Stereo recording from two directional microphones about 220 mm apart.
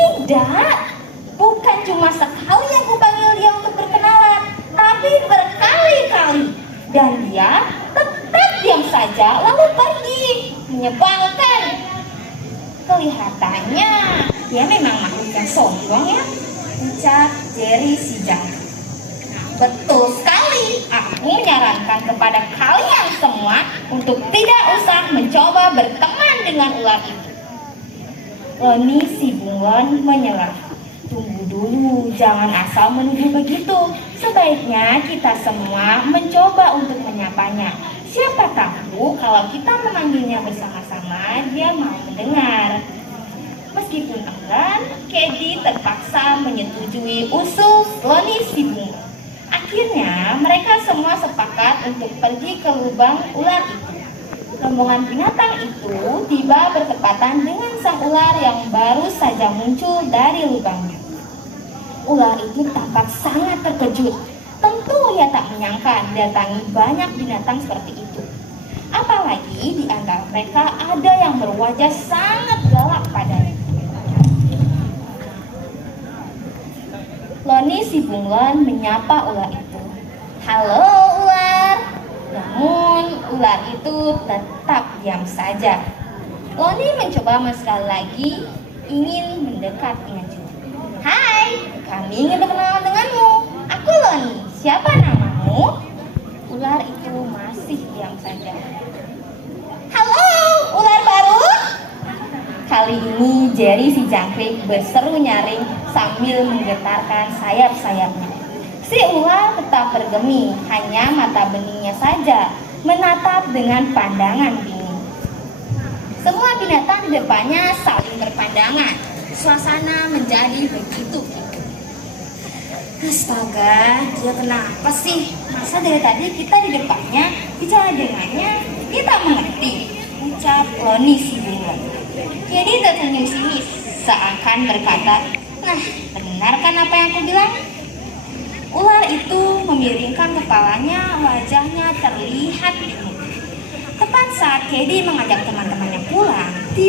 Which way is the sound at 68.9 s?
35° left (ahead or behind).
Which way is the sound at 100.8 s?
35° left (ahead or behind).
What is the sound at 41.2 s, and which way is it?
A woman's voice, 30° left (ahead or behind).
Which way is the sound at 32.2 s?
30° left (ahead or behind).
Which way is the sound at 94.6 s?
35° left (ahead or behind).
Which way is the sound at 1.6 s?
30° left (ahead or behind).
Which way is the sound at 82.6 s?
30° left (ahead or behind).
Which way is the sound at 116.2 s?
35° left (ahead or behind).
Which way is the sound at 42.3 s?
30° left (ahead or behind).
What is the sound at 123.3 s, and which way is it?
A woman's voice, 40° left (ahead or behind).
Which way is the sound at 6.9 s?
30° left (ahead or behind).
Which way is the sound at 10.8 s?
35° left (ahead or behind).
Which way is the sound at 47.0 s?
35° left (ahead or behind).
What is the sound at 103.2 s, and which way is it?
A woman's voice, 35° left (ahead or behind).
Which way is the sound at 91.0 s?
30° left (ahead or behind).